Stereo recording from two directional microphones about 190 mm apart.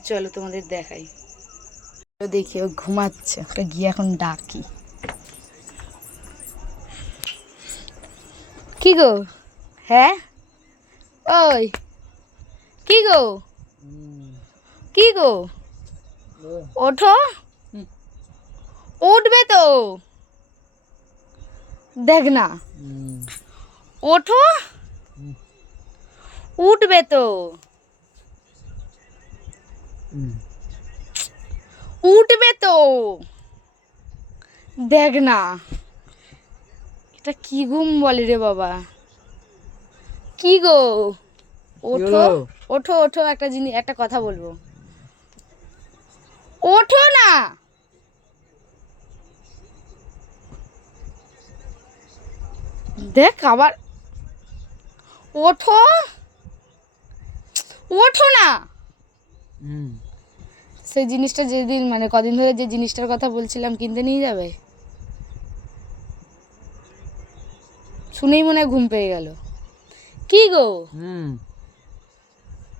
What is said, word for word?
চলো তোমাদের দেখাই। দেখি ও ঘুমাচ্ছে, ওটা গিয়ে এখন ডাকি। কি গো? হ্যাঁ ওই কি গো? কি গো? ওঠো, উঠবে তো, দেখ না, ওঠো, উঠবে তো, উঠবে তো, দেখ না। এটা কি ঘুম বলে রে বাবা? কি গো? ওঠো ওঠো ওঠো, একটা জিনিস, একটা কথা বলবো, ওঠো না। দেখ আবার, ওঠো, ওঠো না। সেই জিনিসটা যেদিন, মানে কদিন ধরে যে জিনিসটার কথা বলছিলাম, কিনতে নিয়ে যাবে, শুনেই মনে হয় ঘুম পেয়ে গেল। কি গো?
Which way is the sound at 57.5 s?
20° right (ahead or behind).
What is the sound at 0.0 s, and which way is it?
Speech, 10° right (ahead or behind).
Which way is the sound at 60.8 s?
25° right (ahead or behind).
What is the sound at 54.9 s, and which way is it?
A child's voice, 15° right (ahead or behind).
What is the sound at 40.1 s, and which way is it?
A woman's voice, 15° right (ahead or behind).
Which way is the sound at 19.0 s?
15° right (ahead or behind).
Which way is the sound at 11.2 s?
15° right (ahead or behind).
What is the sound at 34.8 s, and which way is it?
A woman's voice, 10° right (ahead or behind).